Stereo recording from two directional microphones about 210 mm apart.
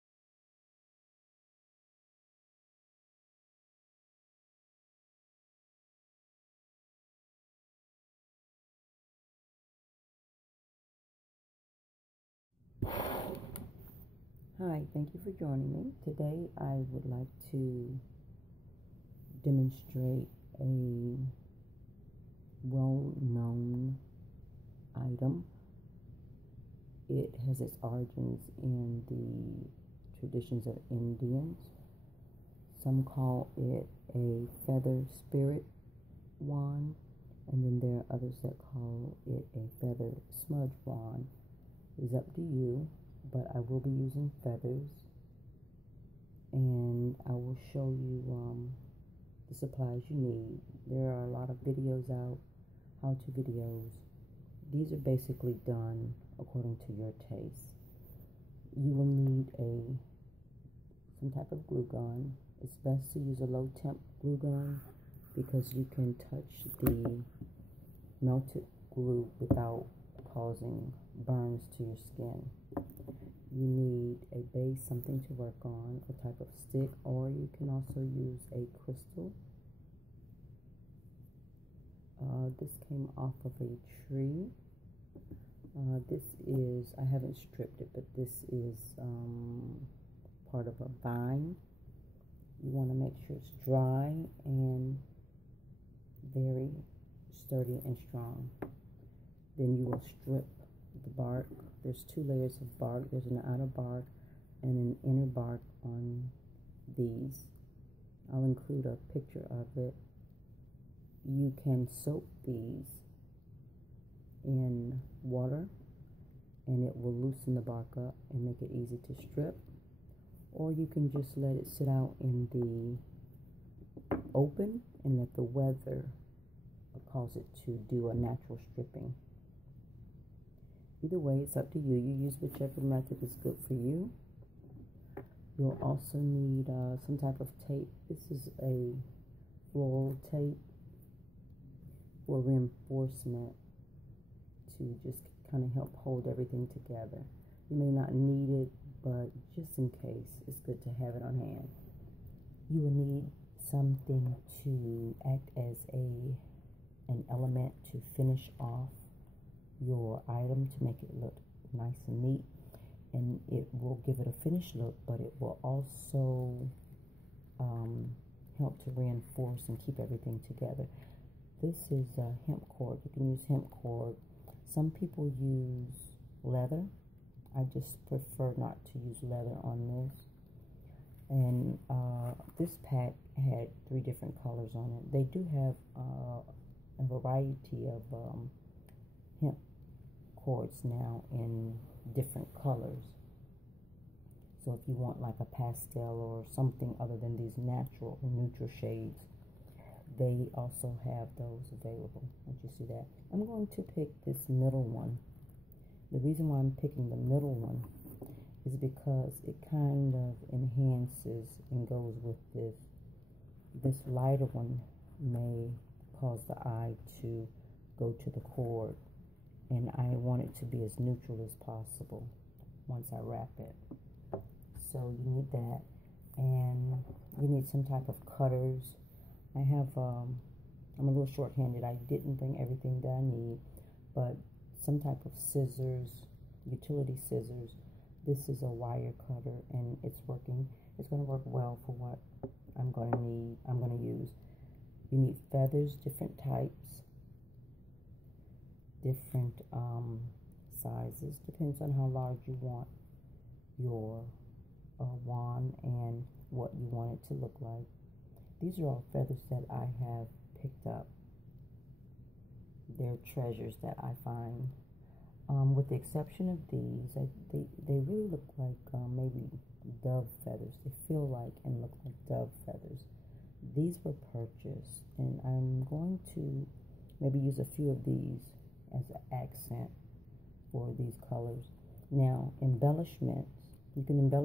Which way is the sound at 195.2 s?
15° right (ahead or behind).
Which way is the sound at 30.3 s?
20° right (ahead or behind).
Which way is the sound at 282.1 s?
10° right (ahead or behind).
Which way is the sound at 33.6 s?
30° right (ahead or behind).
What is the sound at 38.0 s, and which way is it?
Speech, 20° right (ahead or behind).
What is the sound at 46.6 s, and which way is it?
Speech, 20° right (ahead or behind).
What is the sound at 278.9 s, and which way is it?
Speech, 10° right (ahead or behind).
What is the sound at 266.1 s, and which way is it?
Speech, 10° right (ahead or behind).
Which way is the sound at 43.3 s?
15° right (ahead or behind).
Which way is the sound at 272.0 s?
15° right (ahead or behind).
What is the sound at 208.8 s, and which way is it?
Speech, 15° right (ahead or behind).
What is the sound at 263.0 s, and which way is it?
Speech, 10° right (ahead or behind).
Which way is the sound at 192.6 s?
15° right (ahead or behind).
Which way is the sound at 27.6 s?
20° right (ahead or behind).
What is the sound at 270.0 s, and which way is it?
Speech, 15° right (ahead or behind).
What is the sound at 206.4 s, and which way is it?
Speech, 15° right (ahead or behind).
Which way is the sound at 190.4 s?
15° right (ahead or behind).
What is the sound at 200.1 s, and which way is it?
Speech, 15° right (ahead or behind).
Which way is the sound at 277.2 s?
10° right (ahead or behind).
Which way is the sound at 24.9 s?
20° right (ahead or behind).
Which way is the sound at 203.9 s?
10° right (ahead or behind).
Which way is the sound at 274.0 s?
20° right (ahead or behind).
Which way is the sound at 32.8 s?
15° right (ahead or behind).